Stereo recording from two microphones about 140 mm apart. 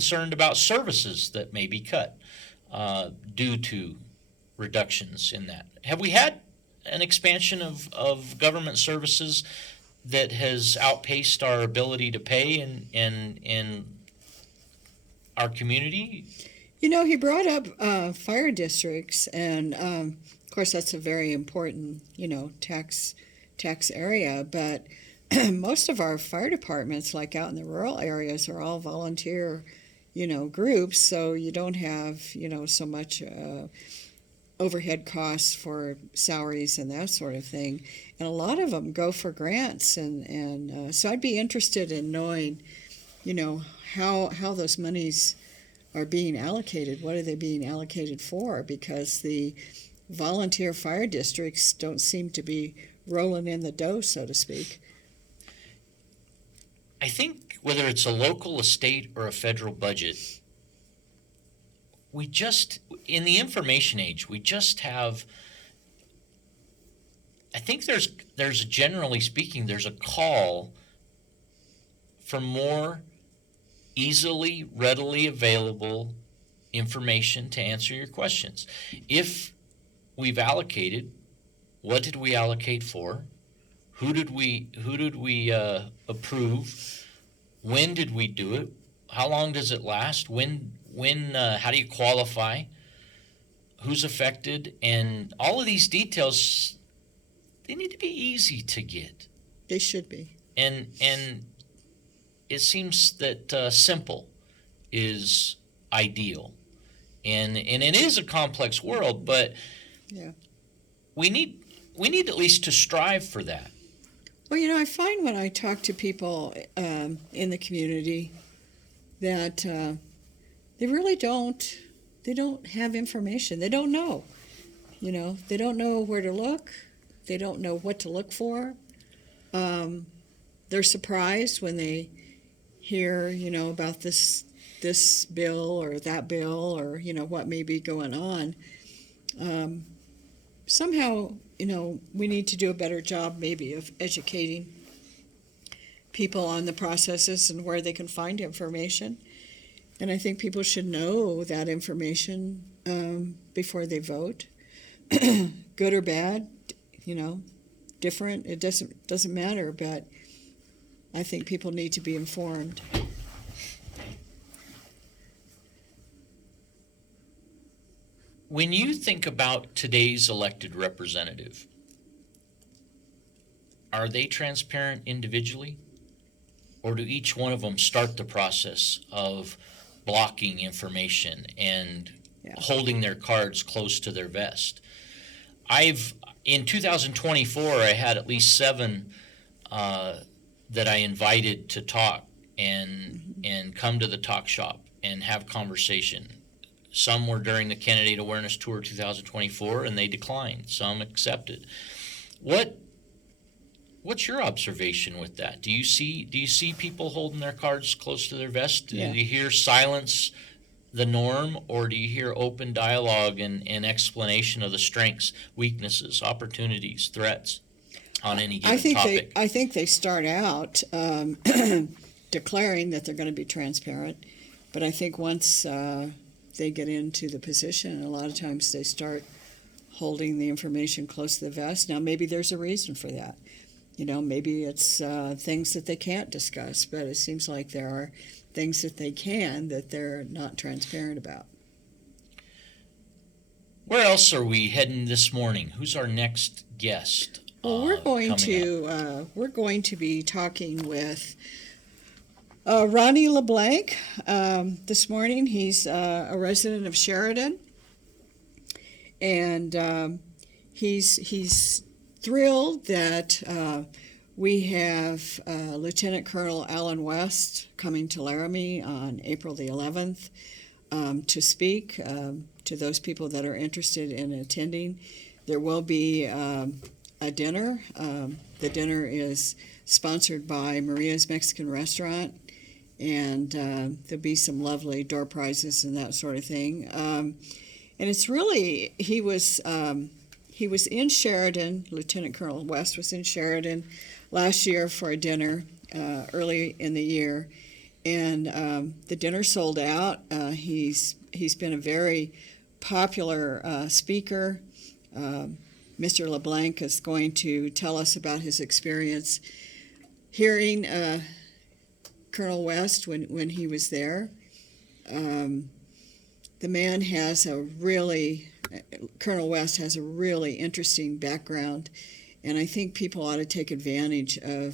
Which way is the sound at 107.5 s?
55° right (ahead or behind).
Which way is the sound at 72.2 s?
55° right (ahead or behind).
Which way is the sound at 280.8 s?
55° right (ahead or behind).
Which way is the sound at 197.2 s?
55° right (ahead or behind).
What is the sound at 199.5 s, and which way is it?
Speech, 55° right (ahead or behind).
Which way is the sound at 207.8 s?
55° right (ahead or behind).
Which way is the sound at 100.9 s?
55° right (ahead or behind).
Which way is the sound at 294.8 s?
55° right (ahead or behind).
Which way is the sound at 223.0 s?
60° right (ahead or behind).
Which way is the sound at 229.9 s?
65° right (ahead or behind).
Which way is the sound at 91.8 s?
55° right (ahead or behind).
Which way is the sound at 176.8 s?
55° right (ahead or behind).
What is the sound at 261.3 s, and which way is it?
Speech, 25° right (ahead or behind).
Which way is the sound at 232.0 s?
60° right (ahead or behind).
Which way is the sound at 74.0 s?
55° right (ahead or behind).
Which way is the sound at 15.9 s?
55° right (ahead or behind).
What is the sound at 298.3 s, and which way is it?
Speech, 60° right (ahead or behind).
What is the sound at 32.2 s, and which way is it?
Speech, 60° right (ahead or behind).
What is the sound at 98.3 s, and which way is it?
Speech, 55° right (ahead or behind).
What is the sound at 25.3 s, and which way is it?
Speech, 60° right (ahead or behind).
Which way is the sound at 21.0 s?
60° right (ahead or behind).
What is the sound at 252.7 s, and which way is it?
Speech, 55° right (ahead or behind).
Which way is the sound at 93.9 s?
55° right (ahead or behind).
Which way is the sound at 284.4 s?
60° right (ahead or behind).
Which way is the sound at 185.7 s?
55° right (ahead or behind).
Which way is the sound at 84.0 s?
55° right (ahead or behind).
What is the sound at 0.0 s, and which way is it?
A man's voice, 55° right (ahead or behind).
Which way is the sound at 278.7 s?
60° right (ahead or behind).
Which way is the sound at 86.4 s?
55° right (ahead or behind).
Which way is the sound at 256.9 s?
55° right (ahead or behind).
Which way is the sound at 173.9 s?
55° right (ahead or behind).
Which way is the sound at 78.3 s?
55° right (ahead or behind).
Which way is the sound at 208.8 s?
55° right (ahead or behind).